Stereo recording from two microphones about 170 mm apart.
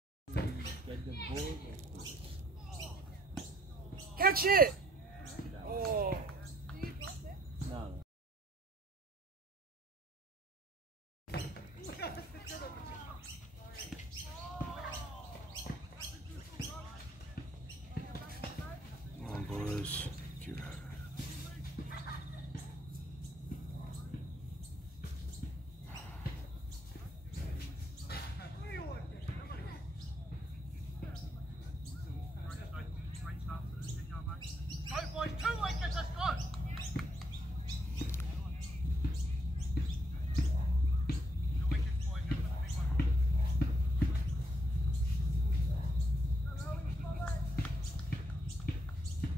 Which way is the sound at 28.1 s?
70° left (ahead or behind).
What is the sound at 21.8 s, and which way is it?
Music, 60° left (ahead or behind).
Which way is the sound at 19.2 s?
5° left (ahead or behind).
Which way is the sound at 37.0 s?
Centre (ahead or behind).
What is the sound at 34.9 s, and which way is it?
Speech, 5° right (ahead or behind).